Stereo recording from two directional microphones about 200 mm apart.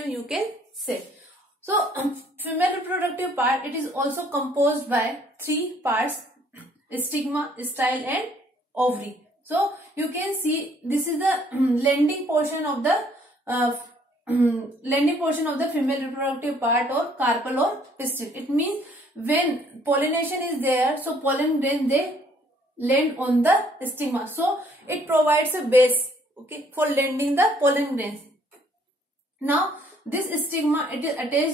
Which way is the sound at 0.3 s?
Centre (ahead or behind).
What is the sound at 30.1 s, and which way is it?
A woman's voice, 10° right (ahead or behind).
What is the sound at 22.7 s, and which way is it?
A woman's voice, 10° right (ahead or behind).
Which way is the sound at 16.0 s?
10° right (ahead or behind).